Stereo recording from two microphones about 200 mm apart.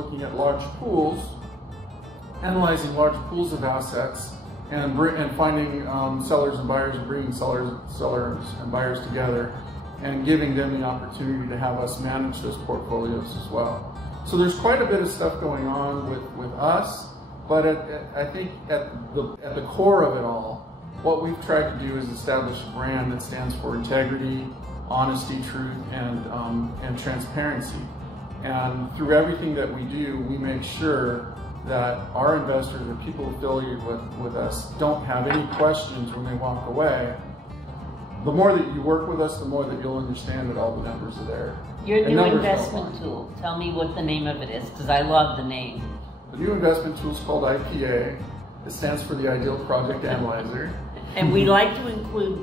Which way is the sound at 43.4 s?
5° left (ahead or behind).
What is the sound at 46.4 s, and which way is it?
A man's voice, 15° right (ahead or behind).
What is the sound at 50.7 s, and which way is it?
A woman's voice, 5° left (ahead or behind).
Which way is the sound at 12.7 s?
15° right (ahead or behind).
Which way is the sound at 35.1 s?
20° right (ahead or behind).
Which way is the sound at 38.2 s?
20° right (ahead or behind).